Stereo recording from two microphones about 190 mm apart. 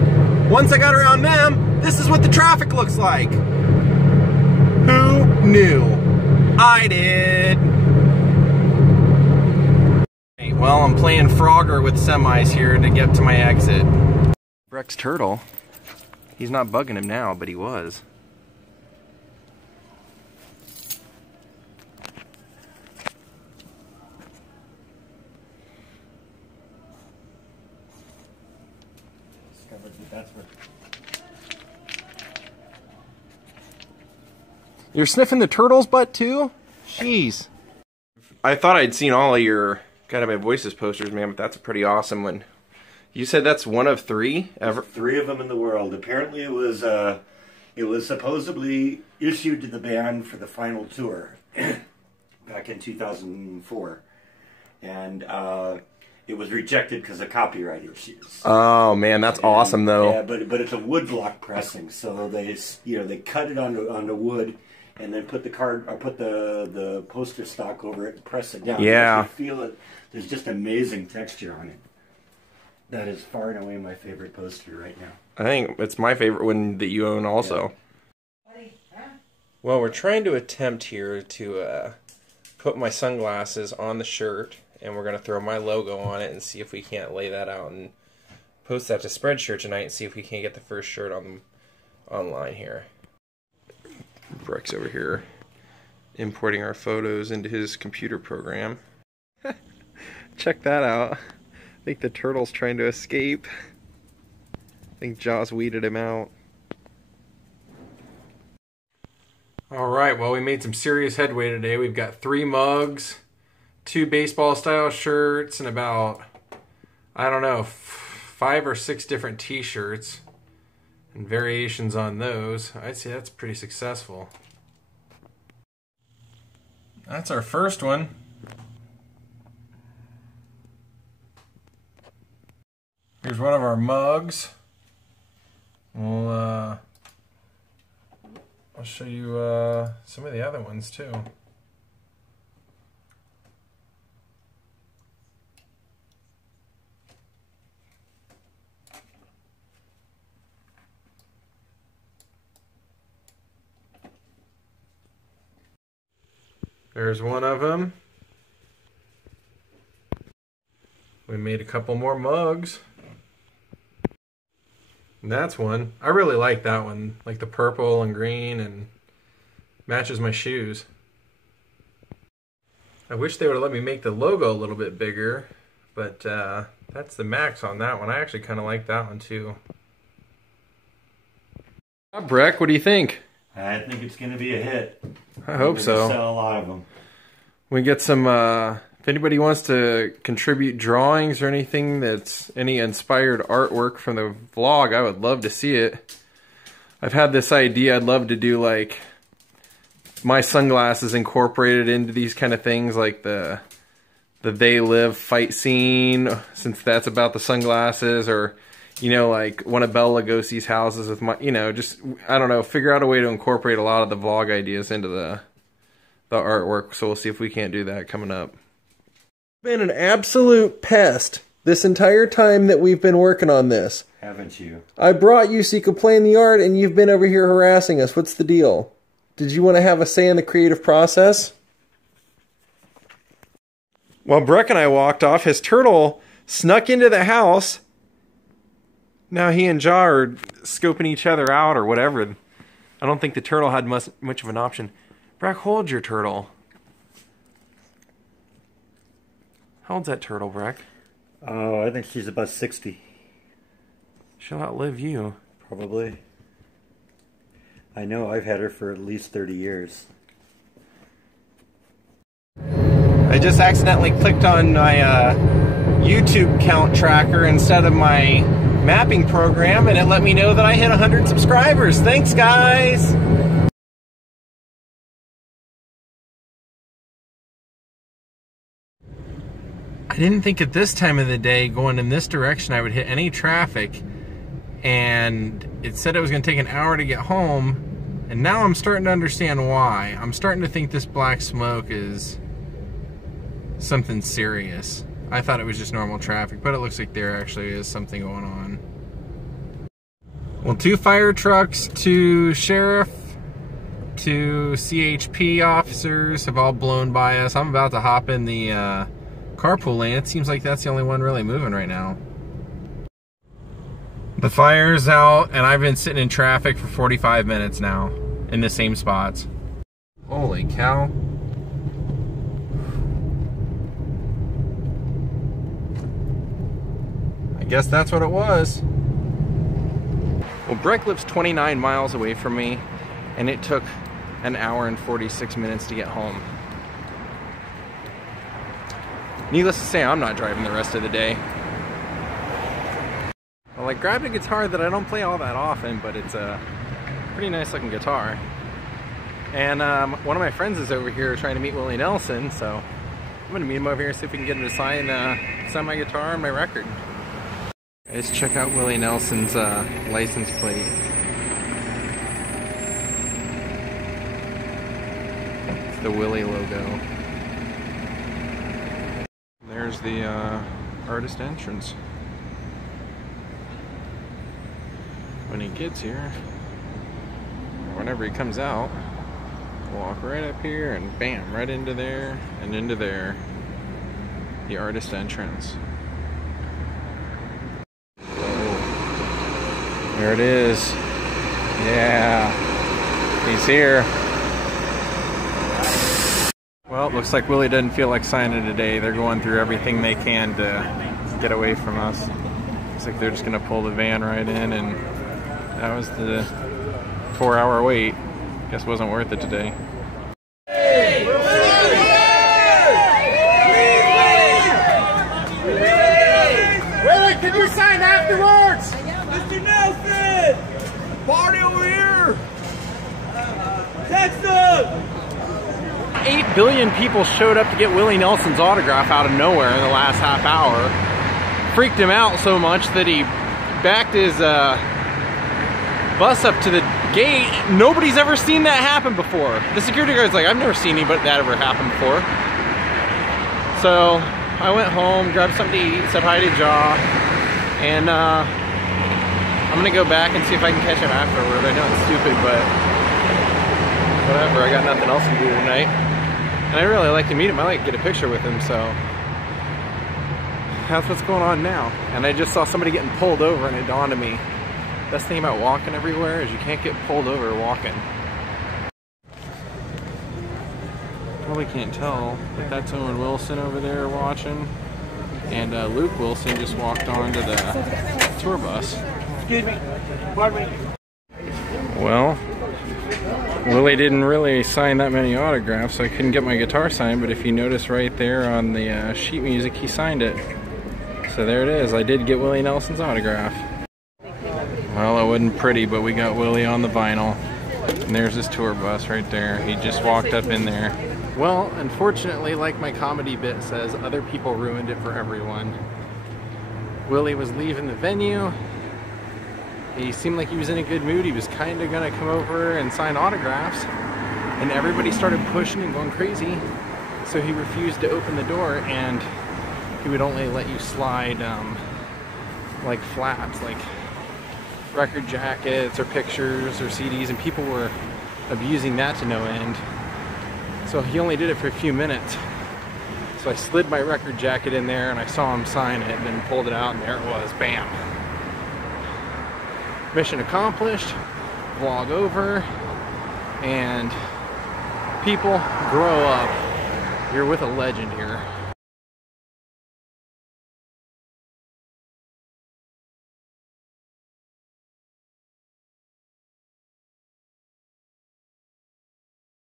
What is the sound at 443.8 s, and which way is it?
Speech, 5° left (ahead or behind).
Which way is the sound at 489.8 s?
5° left (ahead or behind).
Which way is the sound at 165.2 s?
5° right (ahead or behind).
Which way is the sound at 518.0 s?
5° left (ahead or behind).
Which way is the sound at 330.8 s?
5° left (ahead or behind).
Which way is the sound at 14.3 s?
Centre (ahead or behind).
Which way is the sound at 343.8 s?
10° left (ahead or behind).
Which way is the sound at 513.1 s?
5° left (ahead or behind).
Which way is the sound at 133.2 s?
5° right (ahead or behind).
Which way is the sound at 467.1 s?
10° left (ahead or behind).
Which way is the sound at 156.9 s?
10° right (ahead or behind).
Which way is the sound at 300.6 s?
10° left (ahead or behind).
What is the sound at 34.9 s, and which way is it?
Speech, 20° left (ahead or behind).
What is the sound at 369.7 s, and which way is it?
Speech, centre (ahead or behind).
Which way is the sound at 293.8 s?
5° left (ahead or behind).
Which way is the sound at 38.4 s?
Centre (ahead or behind).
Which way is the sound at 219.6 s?
5° left (ahead or behind).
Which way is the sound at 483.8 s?
10° left (ahead or behind).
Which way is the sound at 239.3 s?
Centre (ahead or behind).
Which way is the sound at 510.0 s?
5° left (ahead or behind).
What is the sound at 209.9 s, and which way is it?
Speech, 10° left (ahead or behind).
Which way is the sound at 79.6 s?
5° right (ahead or behind).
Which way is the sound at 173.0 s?
5° right (ahead or behind).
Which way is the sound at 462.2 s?
10° left (ahead or behind).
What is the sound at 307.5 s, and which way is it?
Speech, 10° left (ahead or behind).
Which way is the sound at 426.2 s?
10° left (ahead or behind).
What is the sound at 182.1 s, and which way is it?
Speech, 5° left (ahead or behind).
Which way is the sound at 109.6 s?
Centre (ahead or behind).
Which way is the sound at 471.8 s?
Centre (ahead or behind).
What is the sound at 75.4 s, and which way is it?
Speech, 5° left (ahead or behind).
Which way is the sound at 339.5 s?
5° left (ahead or behind).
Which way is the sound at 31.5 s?
5° right (ahead or behind).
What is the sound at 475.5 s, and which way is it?
Speech, 5° left (ahead or behind).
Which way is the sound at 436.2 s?
Centre (ahead or behind).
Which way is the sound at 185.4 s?
10° left (ahead or behind).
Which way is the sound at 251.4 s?
10° left (ahead or behind).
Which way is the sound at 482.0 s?
5° left (ahead or behind).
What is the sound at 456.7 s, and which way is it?
Speech, 5° left (ahead or behind).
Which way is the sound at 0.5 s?
15° left (ahead or behind).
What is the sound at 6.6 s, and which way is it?
Speech, 10° left (ahead or behind).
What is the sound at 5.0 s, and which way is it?
Vehicle, 15° left (ahead or behind).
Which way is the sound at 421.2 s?
40° left (ahead or behind).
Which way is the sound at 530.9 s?
Centre (ahead or behind).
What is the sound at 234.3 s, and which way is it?
Speech, 5° left (ahead or behind).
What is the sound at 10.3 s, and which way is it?
Speech, 10° left (ahead or behind).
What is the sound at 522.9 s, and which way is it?
Speech, 5° left (ahead or behind).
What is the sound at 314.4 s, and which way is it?
Speech, 5° left (ahead or behind).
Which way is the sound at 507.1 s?
5° left (ahead or behind).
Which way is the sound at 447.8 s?
5° left (ahead or behind).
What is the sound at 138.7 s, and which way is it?
Speech, centre (ahead or behind).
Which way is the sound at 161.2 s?
5° right (ahead or behind).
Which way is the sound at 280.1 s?
10° left (ahead or behind).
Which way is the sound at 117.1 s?
5° right (ahead or behind).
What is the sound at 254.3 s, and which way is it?
Speech, 10° right (ahead or behind).